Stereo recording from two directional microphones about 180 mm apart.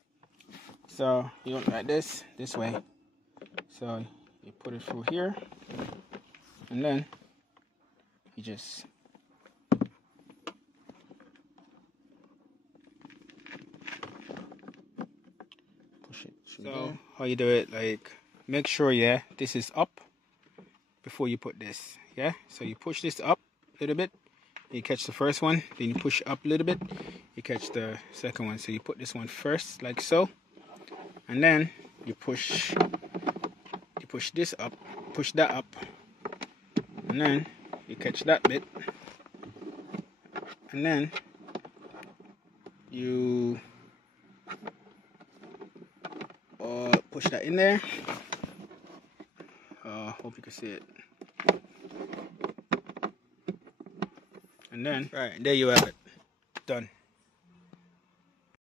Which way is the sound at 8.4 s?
40° left (ahead or behind).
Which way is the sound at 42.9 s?
55° left (ahead or behind).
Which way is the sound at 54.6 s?
10° left (ahead or behind).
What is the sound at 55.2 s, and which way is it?
Speech, 5° right (ahead or behind).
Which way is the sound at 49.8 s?
5° left (ahead or behind).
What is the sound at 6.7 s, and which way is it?
Speech, 5° left (ahead or behind).